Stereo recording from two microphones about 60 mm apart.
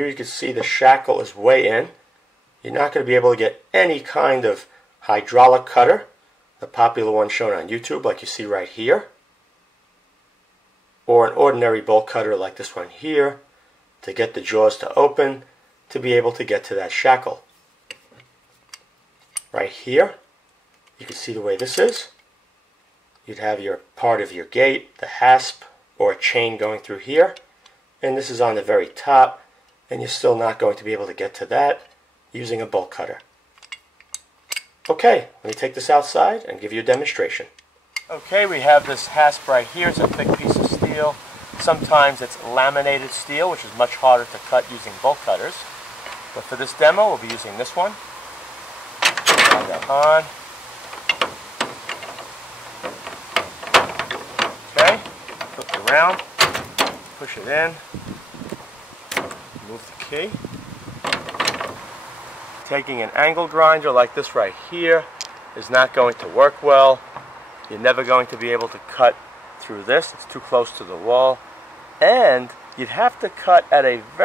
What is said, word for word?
Here you can see the shackle is way in. You're not going to be able to get any kind of hydraulic cutter, the popular one shown on YouTube like you see right here, or an ordinary bolt cutter like this one here to get the jaws to open to be able to get to that shackle. Right here, you can see the way this is. You'd have your part of your gate, the hasp, or a chain going through here, and this is on the very top, and you're still not going to be able to get to that using a bolt cutter. Okay, let me take this outside and give you a demonstration. Okay, we have this hasp right here. It's a thick piece of steel. Sometimes it's laminated steel, which is much harder to cut using bolt cutters. But for this demo, we'll be using this one. Slide that on. Okay, flip it around, push it in, move the key. Taking an angle grinder like this right here is not going to work well. You're never going to be able to cut through this. It's too close to the wall. And you'd have to cut at a very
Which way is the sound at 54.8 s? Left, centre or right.
Centre.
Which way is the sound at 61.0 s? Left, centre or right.
Centre.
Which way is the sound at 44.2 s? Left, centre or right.
Left.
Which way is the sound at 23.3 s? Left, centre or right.
Centre.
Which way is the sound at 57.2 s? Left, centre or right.
Left.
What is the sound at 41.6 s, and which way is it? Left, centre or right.
Speech, left.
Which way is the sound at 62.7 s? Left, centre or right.
Right.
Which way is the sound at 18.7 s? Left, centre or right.
Centre.